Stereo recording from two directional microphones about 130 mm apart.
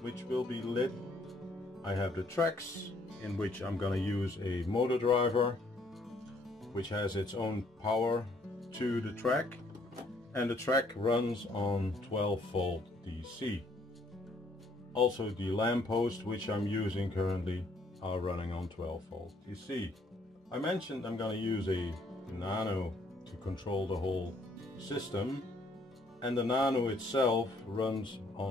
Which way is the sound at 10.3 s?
20° left (ahead or behind).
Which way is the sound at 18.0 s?
40° left (ahead or behind).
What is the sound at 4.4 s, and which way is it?
Speech, 40° left (ahead or behind).